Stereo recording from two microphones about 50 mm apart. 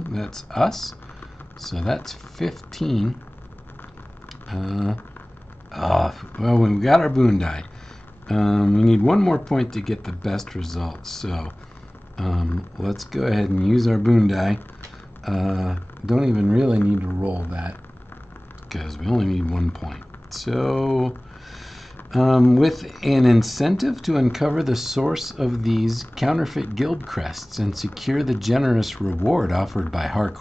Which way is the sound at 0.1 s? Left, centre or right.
Centre.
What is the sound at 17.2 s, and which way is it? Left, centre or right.
Speech, right.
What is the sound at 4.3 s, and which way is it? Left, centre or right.
Speech, centre.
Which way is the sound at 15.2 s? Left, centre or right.
Centre.